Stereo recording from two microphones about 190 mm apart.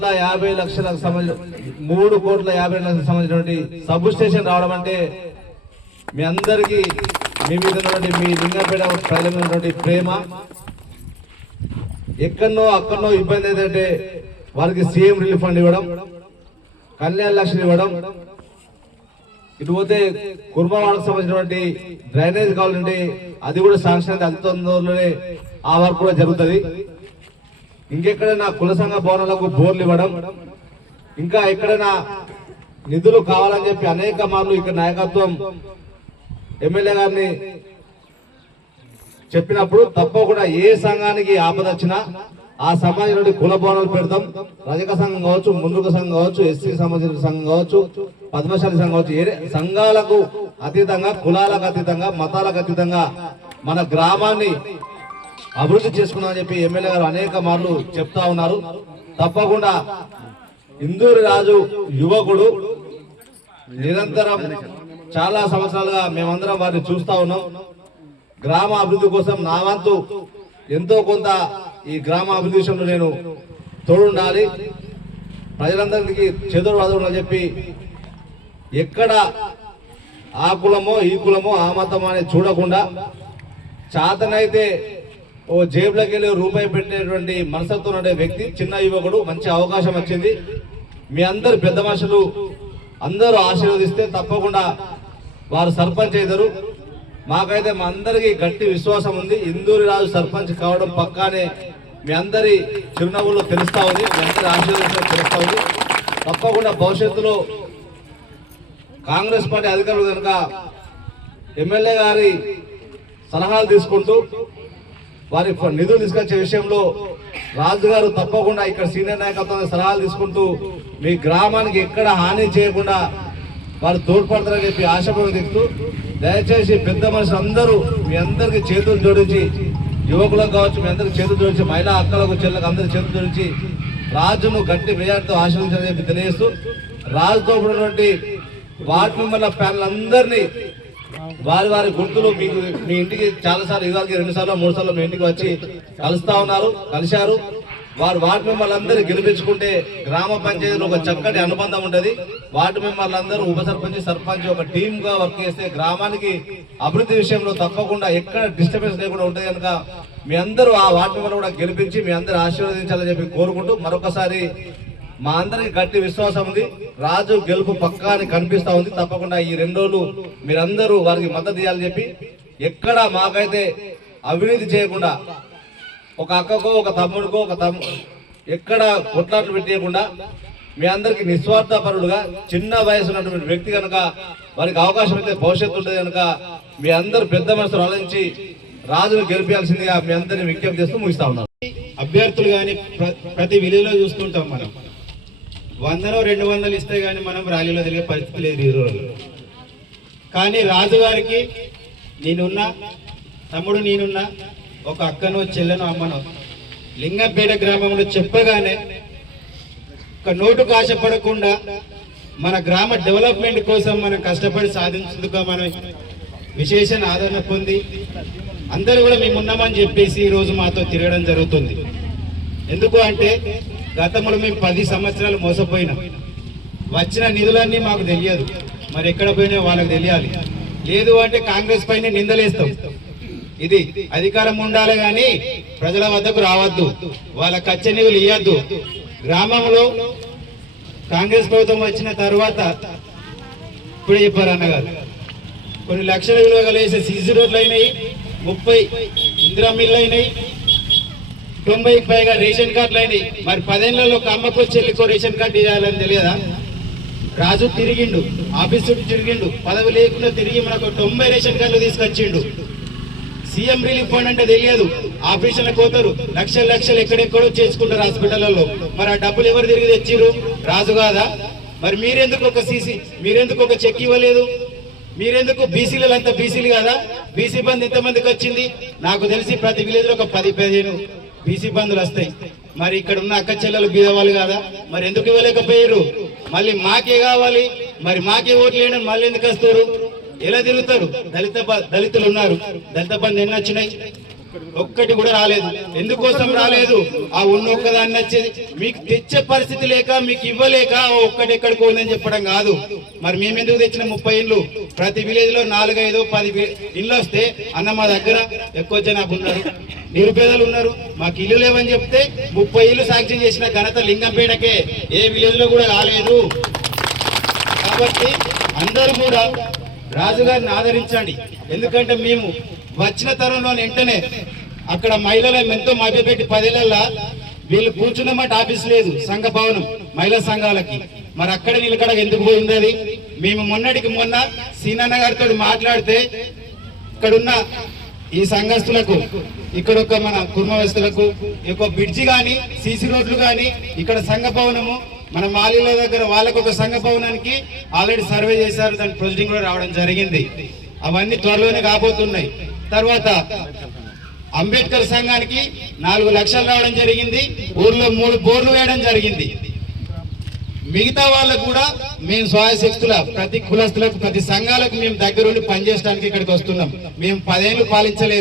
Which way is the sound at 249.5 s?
45° right (ahead or behind).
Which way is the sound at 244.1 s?
45° right (ahead or behind).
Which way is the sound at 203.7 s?
40° right (ahead or behind).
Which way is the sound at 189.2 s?
45° right (ahead or behind).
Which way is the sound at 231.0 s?
45° right (ahead or behind).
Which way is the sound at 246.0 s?
45° right (ahead or behind).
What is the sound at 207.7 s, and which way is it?
A man's voice, 45° right (ahead or behind).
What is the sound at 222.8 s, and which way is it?
A man's voice, 45° right (ahead or behind).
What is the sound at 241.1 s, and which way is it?
A man's voice, 45° right (ahead or behind).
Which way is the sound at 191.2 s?
45° right (ahead or behind).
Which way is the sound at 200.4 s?
45° right (ahead or behind).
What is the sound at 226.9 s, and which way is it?
A man's voice, 45° right (ahead or behind).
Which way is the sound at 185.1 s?
45° right (ahead or behind).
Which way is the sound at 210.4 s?
45° right (ahead or behind).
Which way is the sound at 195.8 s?
45° right (ahead or behind).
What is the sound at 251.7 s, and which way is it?
A man's voice, 45° right (ahead or behind).